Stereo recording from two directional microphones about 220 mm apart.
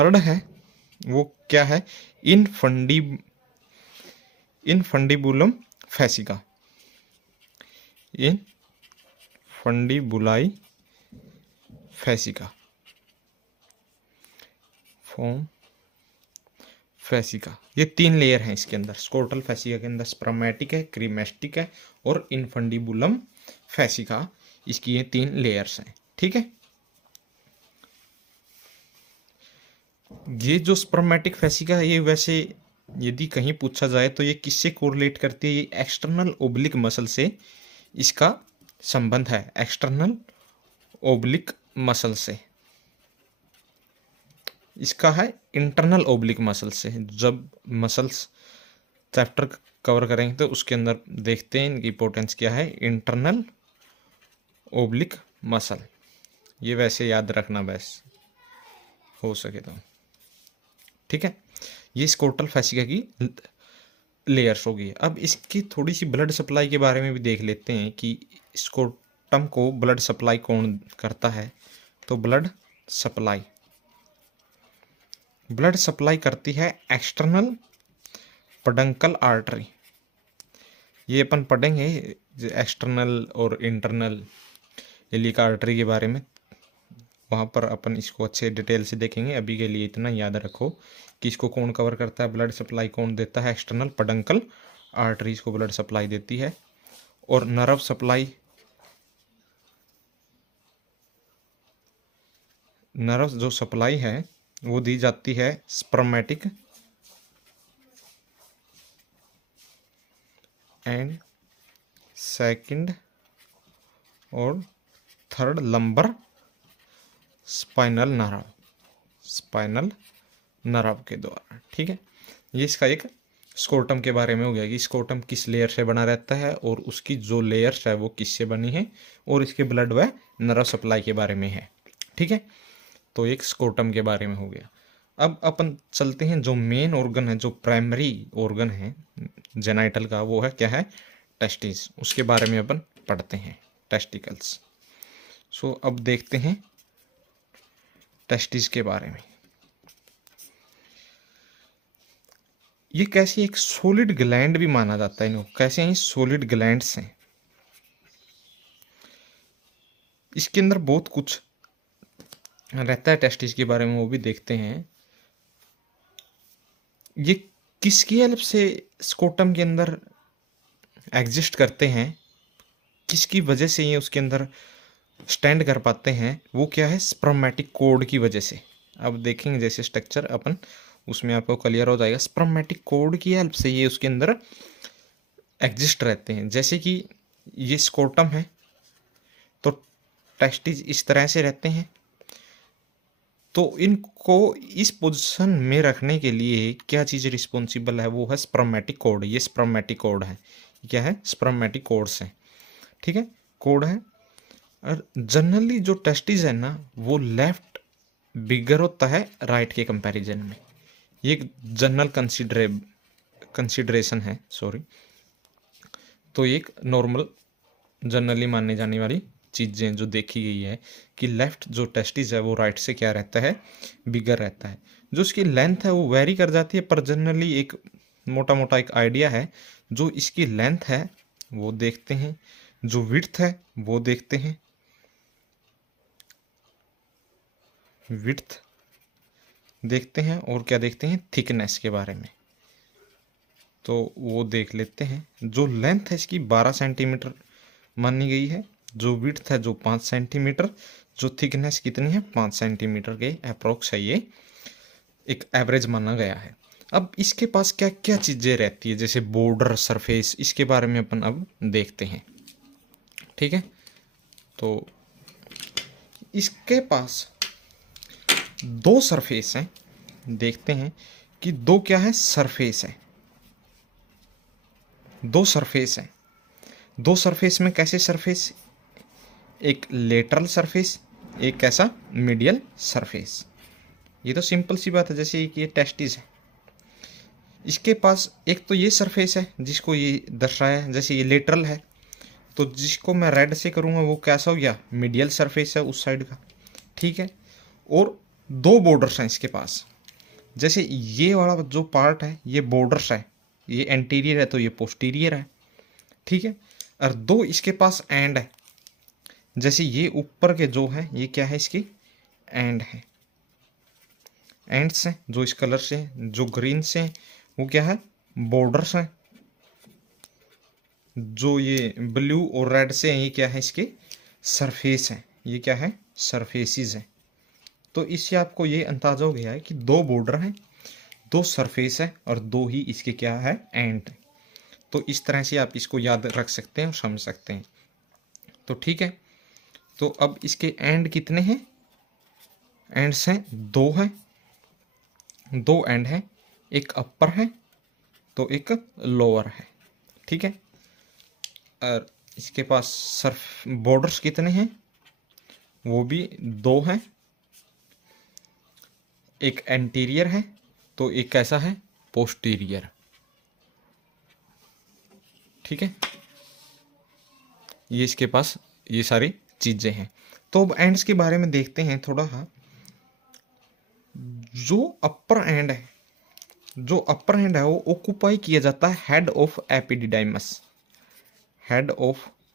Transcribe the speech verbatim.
Third है वो क्या है, इनफंडी इनफंडिबुलम फैसिका, इनफंडिबुलाई फैसिका, फॉर्म फैसिका। ये तीन लेयर हैं इसके अंदर, स्कोर्टल फैसिका के अंदर स्पर्मेटिक है, क्रीमेस्टिक है और इनफंडिबुलम फैसिका, इसकी ये तीन लेयर्स हैं। ठीक है, ये जो स्पर्मेटिक फैसिका है ये वैसे यदि कहीं पूछा जाए तो ये किससे कोरिलेट करती है, ये एक्सटर्नल ओब्लिक मसल से इसका संबंध है, एक्सटर्नल ओब्लिक मसल से, इसका है इंटरनल ओब्लिक मसल से। जब मसल्स चैप्टर कवर करेंगे तो उसके अंदर देखते हैं इनकी इंपॉर्टेंस क्या है, इंटरनल ओब्लिक मसल, ये वैसे याद रखना बस हो सके तो। ठीक है, ये स्कोर्टल फैसिका की लेयर्स होगी। अब इसकी थोड़ी सी ब्लड सप्लाई के बारे में भी देख लेते हैं कि स्कोर्टम को ब्लड सप्लाई कौन करता है। तो ब्लड सप्लाई ब्लड सप्लाई करती है एक्सटर्नल पेडंकल आर्टरी। ये अपन पढ़ेंगे एक्सटर्नल और इंटरनल इलियक आर्टरी के बारे में, वहाँ पर अपन इसको अच्छे डिटेल से देखेंगे। अभी के लिए इतना याद रखो कि इसको कौन कवर करता है, ब्लड सप्लाई कौन देता है, एक्सटर्नल पेडंकल आर्टरीज को ब्लड सप्लाई देती है। और नर्व सप्लाई, नर्व जो सप्लाई है वो दी जाती है स्पर्मेटिक एंड सेकंड और third lumbar spinal nerve, spinal nerve के द्वारा। ठीक है, ये इसका एक स्कोर्टम के बारे में हो गया कि स्कोर्टम किस लेयर से बना रहता है और उसकी जो लेयर्स है वो किससे बनी है, और इसके ब्लड व नर्व सप्लाई के बारे में है। ठीक है, तो एक स्कोर्टम के बारे में हो गया। अब अपन चलते हैं जो मेन ऑर्गन है, जो प्राइमरी ऑर्गन है जेनाइटल का, वो है क्या है, टेस्टिस। उसके बारे में अपन पढ़ते हैं, टेस्टिकल्स। सो अब देखते हैं टेस्टिस के बारे में। ये कैसी एक सॉलिड ग्लैंड भी माना जाता है इनको, कैसे हैं, सॉलिड ग्लैंड्स हैं। इसके अंदर बहुत कुछ रहता है टेस्टिस के बारे में, वो भी देखते हैं। ये किसकी हेल्प से स्कोर्टम के अंदर एग्जिस्ट करते हैं, किसकी वजह से ये उसके अंदर स्टैंड कर पाते हैं, वो क्या है, स्पर्मेटिक कोड की वजह से। अब देखेंगे जैसे स्ट्रक्चर अपन, उसमें आपको क्लियर हो जाएगा। स्पर्मेटिक कोड की हेल्प से ये उसके अंदर एग्जिस्ट रहते हैं। जैसे कि ये स्कोर्टम है तो टेस्टिस इस तरह से रहते हैं, तो इनको इस पोज़ीशन में रखने के लिए क्या चीज़ रिस्पॉन्सिबल है, वो है स्पर्मेटिक कॉर्ड। ये स्पर्मेटिक कॉर्ड है, क्या है, स्पर्मेटिक कॉर्ड्स हैं, ठीक है, कॉर्ड है। और जनरली जो टेस्टिस है ना वो लेफ्ट बिगर होता है राइट के कंपैरिजन में, ये एक जनरल कंसिडरे कंसिडरेशन है, सॉरी। तो एक नॉर्मल जनरली मानने जाने वाली चीज़ें जो देखी गई है कि लेफ़्ट जो टेस्टिस है वो राइट से क्या रहता है, बिगर रहता है। जो इसकी लेंथ है वो वेरी कर जाती है, पर जनरली एक मोटा मोटा एक आइडिया है। जो इसकी लेंथ है वो देखते हैं, जो विड्थ है वो देखते हैं, विड्थ देखते हैं, और क्या देखते हैं, थिकनेस के बारे में। तो वो देख लेते हैं। जो लेंथ है इसकी बारह सेंटीमीटर मानी गई है, जो विड्थ है जो पाँच सेंटीमीटर, जो थिकनेस कितनी है, पाँच सेंटीमीटर के अप्रोक्स है, ये एक एवरेज माना गया है। अब इसके पास क्या क्या चीज़ें रहती है, जैसे बॉर्डर, सरफेस, इसके बारे में अपन अब देखते हैं, ठीक है। तो इसके पास दो सरफेस हैं, देखते हैं कि दो क्या है, सरफेस है, दो सरफेस है। दो सरफेस में कैसे सरफेस, एक लेटरल सरफेस, एक कैसा, मीडियल सरफेस। ये तो सिंपल सी बात है, जैसे कि ये टेस्टिस है, इसके पास एक तो ये सरफेस है जिसको ये दर्शाया है, जैसे ये लेटरल है तो जिसको मैं रेड से करूँगा वो कैसा हो गया, मीडियल सरफेस है उस साइड का, ठीक है। और दो बॉर्डर्स हैं इसके पास, जैसे ये वाला जो पार्ट है ये बॉर्डर्स है, ये एंटीरियर है तो ये पोस्टीरियर है, ठीक है। और दो इसके पास एंड है, जैसे ये ऊपर के जो है ये क्या है, इसकी एंड है, एंड्स हैं जो इस कलर से हैं, जो ग्रीन से हैं वो क्या है, बॉर्डर्स हैं, जो ये ब्लू और रेड से हैं ये क्या है, इसके सरफेस हैं, ये क्या है, सरफेसेस हैं। तो इससे आपको ये अंदाजा हो गया है कि दो बॉर्डर हैं, दो सरफेस है, और दो ही इसके क्या है, एंड। तो इस तरह से आप इसको याद रख सकते हैं और समझ सकते हैं। तो ठीक है, तो अब इसके एंड कितने हैं, एंड्स हैं दो हैं, दो एंड हैं, एक अपर है तो एक लोअर है, ठीक है। और इसके पास सरफ बॉर्डर्स कितने हैं, वो भी दो हैं, एक एंटीरियर है तो एक कैसा है, पोस्टीरियर, ठीक है। ये इसके पास ये सारी चीजें हैं। तो अब एंड्स के बारे में देखते हैं थोड़ा। जो अपर एंड है, जो अपर एंड है वो ऑक्यूपाई किया जाता है head of epididymis, head of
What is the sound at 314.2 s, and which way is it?
Speech, 50° right (ahead or behind).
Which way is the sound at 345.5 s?
50° right (ahead or behind).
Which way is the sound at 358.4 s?
50° right (ahead or behind).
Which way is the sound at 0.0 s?
50° right (ahead or behind).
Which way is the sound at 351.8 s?
50° right (ahead or behind).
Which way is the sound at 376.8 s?
50° right (ahead or behind).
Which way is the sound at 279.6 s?
50° right (ahead or behind).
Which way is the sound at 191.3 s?
50° right (ahead or behind).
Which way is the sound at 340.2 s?
50° right (ahead or behind).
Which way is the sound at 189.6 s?
50° right (ahead or behind).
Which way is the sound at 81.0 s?
50° right (ahead or behind).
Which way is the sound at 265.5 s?
5° left (ahead or behind).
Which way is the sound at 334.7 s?
50° right (ahead or behind).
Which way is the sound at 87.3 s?
50° right (ahead or behind).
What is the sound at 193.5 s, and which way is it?
Speech, 50° right (ahead or behind).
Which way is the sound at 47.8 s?
50° right (ahead or behind).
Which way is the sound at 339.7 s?
50° right (ahead or behind).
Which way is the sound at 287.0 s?
50° right (ahead or behind).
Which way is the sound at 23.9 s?
55° right (ahead or behind).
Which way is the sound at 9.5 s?
55° right (ahead or behind).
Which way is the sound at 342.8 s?
50° right (ahead or behind).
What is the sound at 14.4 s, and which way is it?
Scissors, 50° right (ahead or behind).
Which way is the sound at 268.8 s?
50° right (ahead or behind).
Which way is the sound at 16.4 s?
50° right (ahead or behind).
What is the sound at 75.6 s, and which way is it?
Speech, 50° right (ahead or behind).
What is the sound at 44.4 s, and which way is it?
Speech, 50° right (ahead or behind).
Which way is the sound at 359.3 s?
50° right (ahead or behind).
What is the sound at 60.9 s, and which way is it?
Speech, 55° right (ahead or behind).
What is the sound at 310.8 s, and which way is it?
Speech, 50° right (ahead or behind).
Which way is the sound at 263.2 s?
55° right (ahead or behind).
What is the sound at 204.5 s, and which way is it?
Speech, 50° right (ahead or behind).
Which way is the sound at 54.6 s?
50° right (ahead or behind).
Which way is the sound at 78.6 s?
50° right (ahead or behind).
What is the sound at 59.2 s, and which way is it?
Speech, 55° right (ahead or behind).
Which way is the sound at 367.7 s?
50° right (ahead or behind).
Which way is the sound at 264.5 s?
55° right (ahead or behind).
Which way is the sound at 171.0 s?
50° right (ahead or behind).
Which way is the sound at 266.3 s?
50° right (ahead or behind).